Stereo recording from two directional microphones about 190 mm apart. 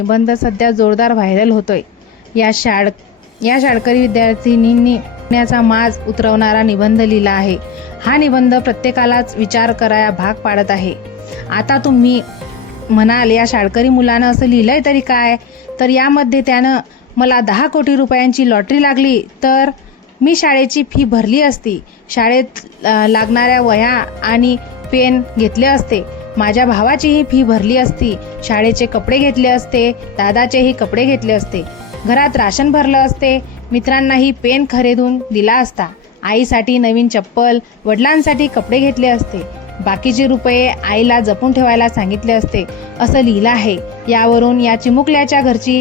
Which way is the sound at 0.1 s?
50° left (ahead or behind).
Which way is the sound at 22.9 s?
50° left (ahead or behind).